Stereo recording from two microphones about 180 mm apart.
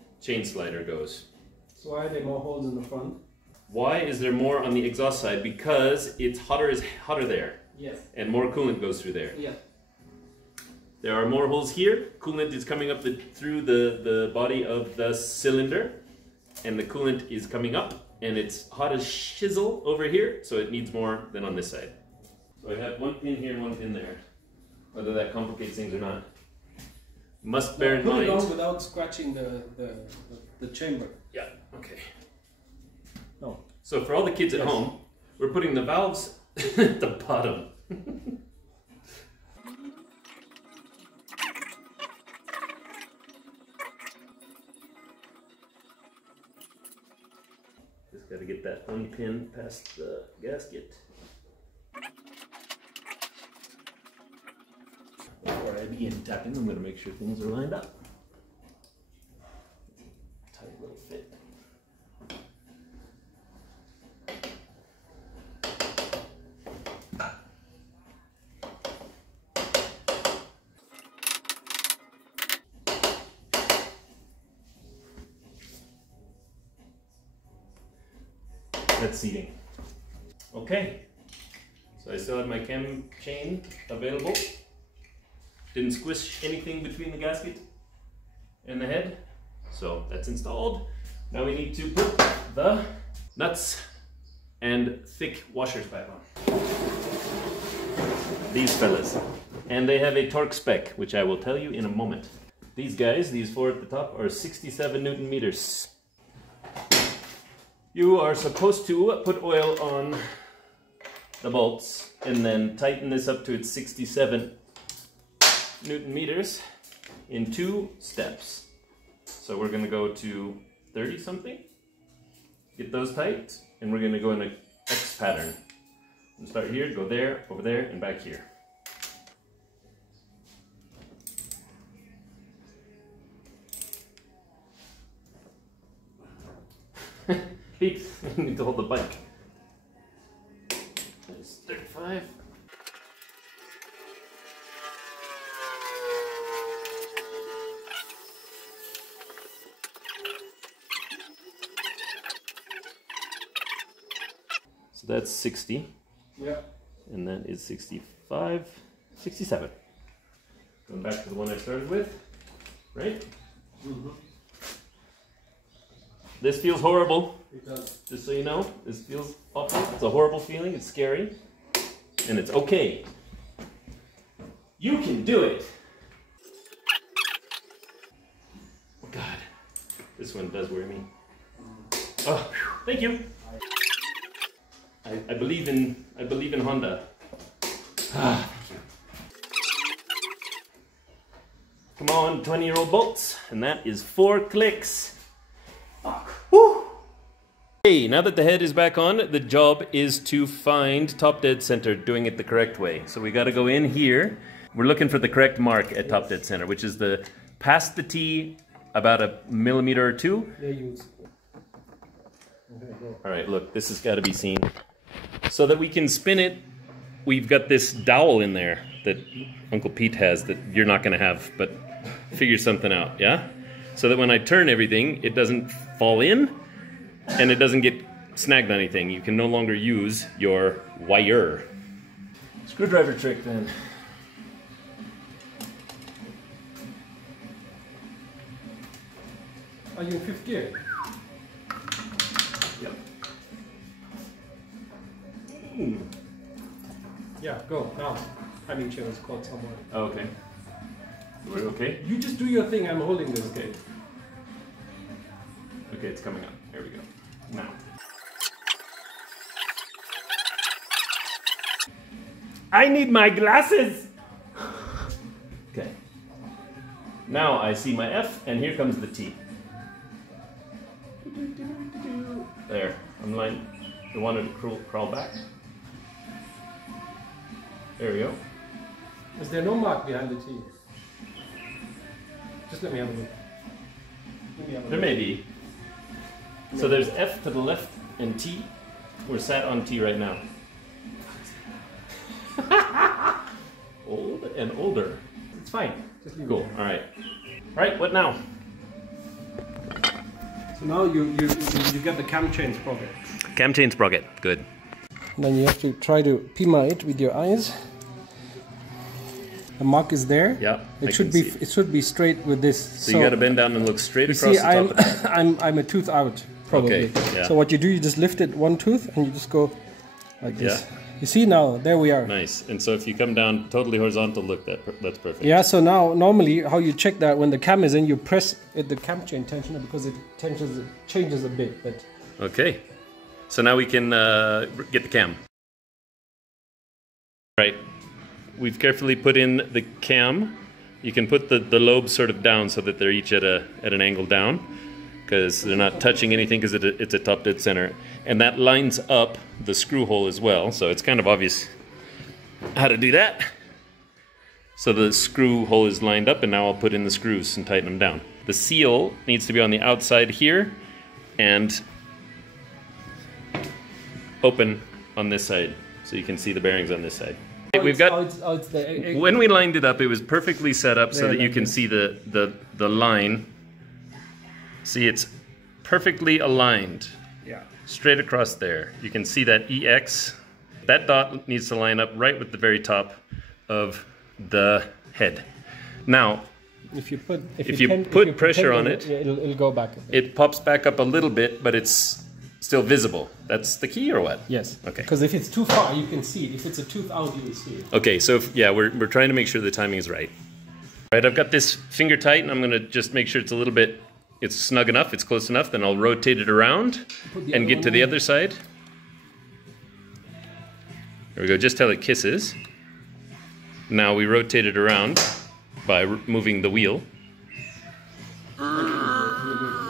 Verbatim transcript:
chain slider goes. So why are there more holes in the front? Why is there more on the exhaust side? Because it's hotter is hotter there. Yes. And more coolant goes through there. Yeah. There are more holes here. Coolant is coming up the, through the, the body of the cylinder, and the coolant is coming up, and it's hot as shizzle over here, so it needs more than on this side. So I have one pin here and one pin there. Whether that complicates things or not. Must bear in mind. Put it on without scratching the, the, the, the chamber. Yeah, okay. No. So for all the kids yes. at home, we're putting the valves at the bottom. Just got to get that one pin past the gasket. Before I begin tapping, I'm going to make sure things are lined up. Tight little fit. That's seating. Okay, so I still have my cam chain available. Didn't squish anything between the gasket and the head, so that's installed. Now we need to put the nuts and thick washers back on. These fellas. And they have a torque spec, which I will tell you in a moment. These guys, these four at the top, are sixty-seven newton meters. You are supposed to put oil on the bolts and then tighten this up to its sixty-seven newton meters in two steps. So we're going to go to thirty something, get those tight, and we're going to go in a X pattern. And start here, go there, over there, and back here. Pete, you need to hold the bike. There's thirty-five. So that's sixty. Yeah. And that is sixty-five, sixty-seven. Going back to the one I started with, right? Mm-hmm. This feels horrible. It does. Just so you know, this feels awful. It's a horrible feeling, it's scary, and it's okay. You can do it! Oh God, this one does worry me. Oh, thank you! I, I believe in, I believe in Honda. Ah, thank you. Come on, twenty year old bolts, and that is four clicks. Woo. Okay, now that the head is back on, the job is to find top dead center, doing it the correct way. So we got to go in here. We're looking for the correct mark at top dead center, which is the past the T about a millimeter or two. Yeah, you All right, look, this has got to be seen. So that we can spin it, we've got this dowel in there that Uncle Pete has that you're not going to have, but figure something out, yeah? So that when I turn everything, it doesn't fall in and it doesn't get snagged on anything. You can no longer use your wire. Screwdriver trick then. Are you in fifth gear? Yep. Mm. Yeah, go now. I mean, she was caught somewhere. Oh, okay. We're okay? You just do your thing, I'm holding this. Okay. Okay, it's coming up. There we go. Now. I need my glasses! Okay. Now I see my F, and here comes the T. There. I'm line. I wanted to crawl, crawl back. There we go. Is there no mark behind the T? Just let me have a look. Let me have a there look. may be. So there's F to the left and T. We're sat on T right now. Old and older. It's fine. Just leave cool. it. All right. All right. What now? So now you you you get the cam chain sprocket. Cam chain sprocket. Good. And then you have to try to pima it with your eyes. The mark is there. Yeah. It I should be. It should be straight with this. So, so you got to bend down and look straight across see, the top I'm, of it. I'm I'm a tooth out probably. Okay. Yeah. So what you do, you just lift it one tooth and you just go like this. Yeah. You see now, there we are. Nice. And so if you come down totally horizontal, look, that that's perfect. Yeah, so now normally how you check that when the cam is in, you press at the cam chain tensioner because it tensions, it changes a bit. But okay. So now we can uh, get the cam. Right. We've carefully put in the cam. You can put the, the lobes sort of down so that they're each at a at an angle down because they're not touching anything because it, it's a top dead center. And that lines up the screw hole as well, so it's kind of obvious how to do that. So the screw hole is lined up, and now I'll put in the screws and tighten them down. The seal needs to be on the outside here and open on this side, so you can see the bearings on this side. Oh, We've got. Oh, it's, oh, it's the, when we lined it up, it was perfectly set up so that you can see the the the line. See, it's perfectly aligned. Yeah. Straight across there. You can see that E X. That dot needs to line up right with the very top of the head. Now, if you put if, if you, you put if you pressure on it, it it'll, it'll go back a bit. It pops back up a little bit, but it's still visible. That's the key, or what? Yes. Okay. Because if it's too far, you can see it. If it's a tooth out, you will see it. Okay, so if, yeah, we're we're trying to make sure the timing is right. Right, I've got this finger tight, and I'm going to just make sure it's a little bit. It's snug enough, it's close enough, then I'll rotate it around and get to the other side. There we go, just till it kisses. Now we rotate it around by moving the wheel.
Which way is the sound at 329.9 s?
40° right (ahead or behind).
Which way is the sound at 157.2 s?
5° left (ahead or behind).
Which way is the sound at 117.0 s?
5° right (ahead or behind).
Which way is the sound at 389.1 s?
35° right (ahead or behind).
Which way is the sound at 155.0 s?
10° left (ahead or behind).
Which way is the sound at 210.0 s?
10° left (ahead or behind).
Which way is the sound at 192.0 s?
10° left (ahead or behind).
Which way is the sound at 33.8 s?
Centre (ahead or behind).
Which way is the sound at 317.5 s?
15° right (ahead or behind).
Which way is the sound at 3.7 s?
Centre (ahead or behind).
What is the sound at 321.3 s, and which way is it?
Speech, 25° right (ahead or behind).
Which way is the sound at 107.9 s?
5° right (ahead or behind).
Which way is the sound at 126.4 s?
10° right (ahead or behind).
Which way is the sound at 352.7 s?
15° left (ahead or behind).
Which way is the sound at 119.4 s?
5° right (ahead or behind).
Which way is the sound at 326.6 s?
Centre (ahead or behind).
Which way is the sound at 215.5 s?
25° right (ahead or behind).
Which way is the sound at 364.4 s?
10° right (ahead or behind).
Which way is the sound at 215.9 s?
5° right (ahead or behind).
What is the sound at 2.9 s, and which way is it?
Speech, 15° left (ahead or behind).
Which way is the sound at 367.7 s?
5° left (ahead or behind).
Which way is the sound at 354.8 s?
5° left (ahead or behind).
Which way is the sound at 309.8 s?
20° right (ahead or behind).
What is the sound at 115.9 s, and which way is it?
Speech, 15° right (ahead or behind).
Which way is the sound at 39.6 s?
Centre (ahead or behind).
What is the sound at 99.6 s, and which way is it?
Speech, 10° right (ahead or behind).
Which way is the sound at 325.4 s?
10° left (ahead or behind).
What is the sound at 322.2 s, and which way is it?
Speech, 25° left (ahead or behind).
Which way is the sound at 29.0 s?
40° right (ahead or behind).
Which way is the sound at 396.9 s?
35° right (ahead or behind).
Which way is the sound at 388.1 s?
Centre (ahead or behind).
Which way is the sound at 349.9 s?
5° left (ahead or behind).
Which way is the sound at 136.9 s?
10° left (ahead or behind).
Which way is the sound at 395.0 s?
55° right (ahead or behind).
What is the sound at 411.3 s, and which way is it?
Speech, centre (ahead or behind).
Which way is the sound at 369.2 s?
5° left (ahead or behind).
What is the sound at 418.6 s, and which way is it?
Grunt, 10° left (ahead or behind).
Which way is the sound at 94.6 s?
Centre (ahead or behind).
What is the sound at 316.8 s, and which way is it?
Speech, 25° left (ahead or behind).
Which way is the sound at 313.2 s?
20° left (ahead or behind).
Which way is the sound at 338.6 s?
15° left (ahead or behind).